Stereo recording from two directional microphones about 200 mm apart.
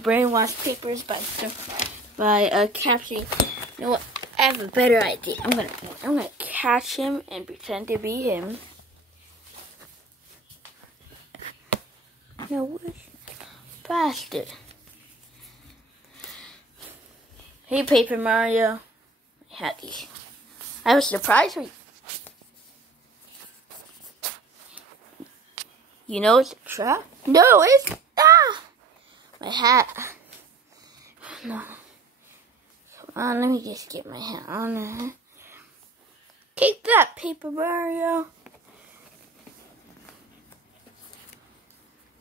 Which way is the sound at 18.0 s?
5° right (ahead or behind).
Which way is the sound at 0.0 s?
10° right (ahead or behind).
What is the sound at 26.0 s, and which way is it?
A child's voice, 5° left (ahead or behind).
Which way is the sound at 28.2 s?
20° right (ahead or behind).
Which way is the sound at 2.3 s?
Centre (ahead or behind).